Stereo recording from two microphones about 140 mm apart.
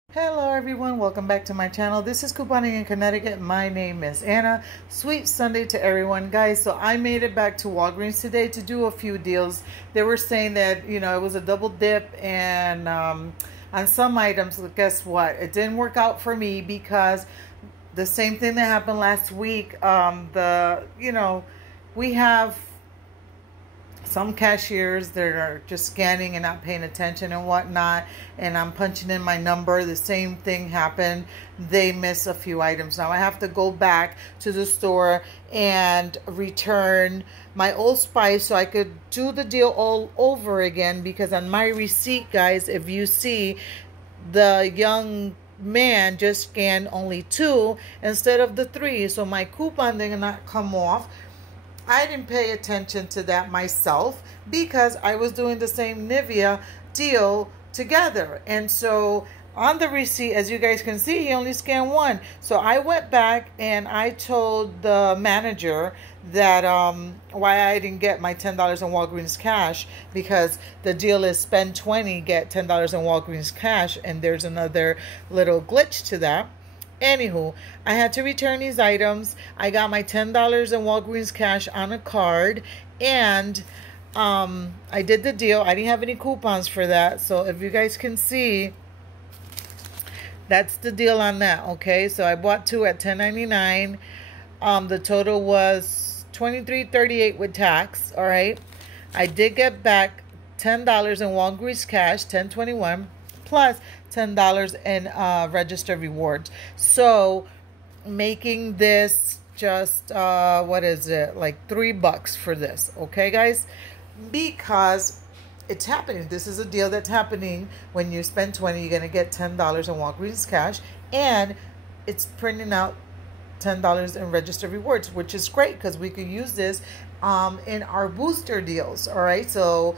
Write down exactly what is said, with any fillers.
Hello everyone, welcome back to my channel. This is Couponing in Connecticut. My name is Anna. Sweet Sunday to everyone, guys. So I made it back to Walgreens today to do a few deals. They were saying that, you know, it was a double dip and um, on some items, guess what? It didn't work out for me because the same thing that happened last week, um, the, you know, we have some cashiers that are just scanning and not paying attention and whatnot, and I'm punching in my number. The same thing happened. They miss a few items. Now I have to go back to the store and return my Old Spice so I could do the deal all over again, because on my receipt, guys, if you see, the young man just scanned only two instead of the three, so my coupon did not come off. I didn't pay attention to that myself because I was doing the same Nivea deal together. And so on the receipt, as you guys can see, he only scanned one. So I went back and I told the manager that um, why I didn't get my ten dollars in Walgreens cash, because the deal is spend twenty, get ten dollars in Walgreens cash, and there's another little glitch to that. Anywho, I had to return these items. I got my ten dollars in Walgreens cash on a card, and um, I did the deal. I didn't have any coupons for that. So if you guys can see, that's the deal on that, okay? So I bought two at ten ninety-nine. Um, the total was twenty-three thirty-eight with tax, all right? I did get back ten dollars in Walgreens cash, ten twenty-one, plus ten dollars in uh, registered rewards. So making this just, uh, what is it? Like three bucks for this. Okay, guys? Because it's happening. This is a deal that's happening. When you spend twenty, you're going to get ten dollars in Walgreens cash. And it's printing out ten dollars in registered rewards, which is great because we could use this um, in our booster deals. All right. So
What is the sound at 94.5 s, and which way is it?
Speech, 5° right (ahead or behind).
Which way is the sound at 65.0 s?
10° right (ahead or behind).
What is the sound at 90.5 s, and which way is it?
Speech, 5° right (ahead or behind).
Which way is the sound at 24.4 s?
20° right (ahead or behind).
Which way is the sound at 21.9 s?
20° right (ahead or behind).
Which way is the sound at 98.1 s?
10° right (ahead or behind).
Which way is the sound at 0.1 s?
25° right (ahead or behind).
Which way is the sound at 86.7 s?
10° right (ahead or behind).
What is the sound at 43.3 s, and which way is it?
A woman's voice, 15° right (ahead or behind).